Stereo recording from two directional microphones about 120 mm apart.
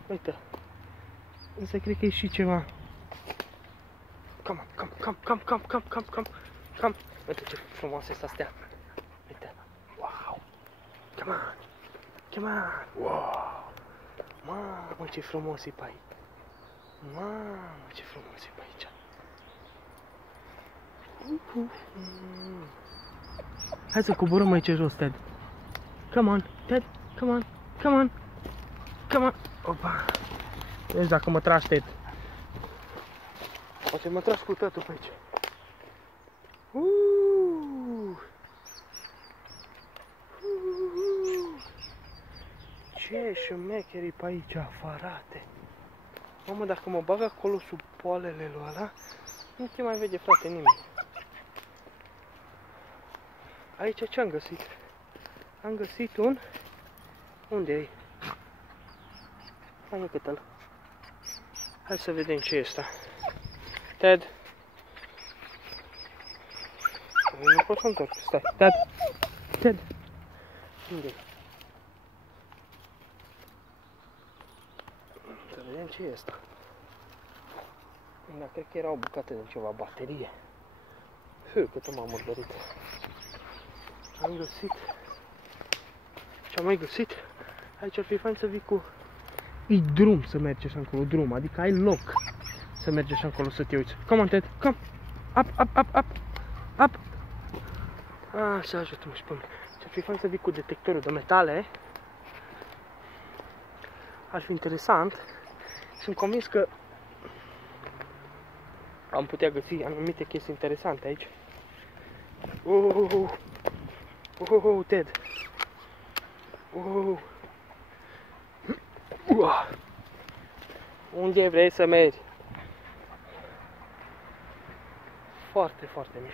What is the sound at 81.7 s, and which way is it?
Speech, 35° right (ahead or behind).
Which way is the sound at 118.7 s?
30° right (ahead or behind).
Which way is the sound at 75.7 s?
30° right (ahead or behind).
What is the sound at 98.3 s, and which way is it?
Speech, centre (ahead or behind).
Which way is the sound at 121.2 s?
25° right (ahead or behind).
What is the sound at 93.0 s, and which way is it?
Speech, 15° right (ahead or behind).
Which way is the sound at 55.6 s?
15° right (ahead or behind).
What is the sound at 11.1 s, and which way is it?
Speech, 25° right (ahead or behind).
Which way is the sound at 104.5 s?
30° right (ahead or behind).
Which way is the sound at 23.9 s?
20° right (ahead or behind).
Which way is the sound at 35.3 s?
90° left.